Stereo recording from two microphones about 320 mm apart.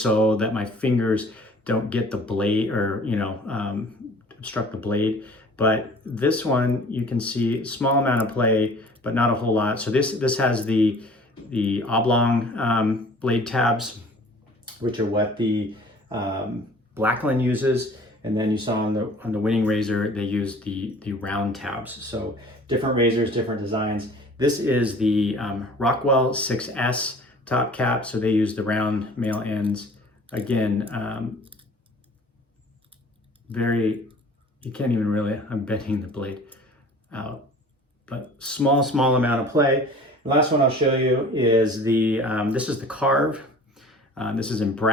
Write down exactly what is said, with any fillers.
so that my fingers don't get the blade or, you know, um, obstruct the blade. But this one, you can see small amount of play, but not a whole lot. So this this has the the oblong um, blade tabs, which are what the um, Blackland uses. And then you saw on the on the Winning razor, they use the the round tabs. So different razors, different designs. This is the um, Rockwell six S top cap. So they use the round male ends. Again, um, very, you can't even really, I'm bending the blade out, but small, small amount of play. The last one I'll show you is the, um, this is the Carve. Um, this is in brass.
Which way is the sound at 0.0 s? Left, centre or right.
Centre.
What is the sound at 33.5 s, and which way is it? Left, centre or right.
Speech, centre.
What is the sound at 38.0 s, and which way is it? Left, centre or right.
Speech, centre.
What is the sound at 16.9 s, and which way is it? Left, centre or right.
Speech, centre.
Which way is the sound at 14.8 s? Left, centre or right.
Centre.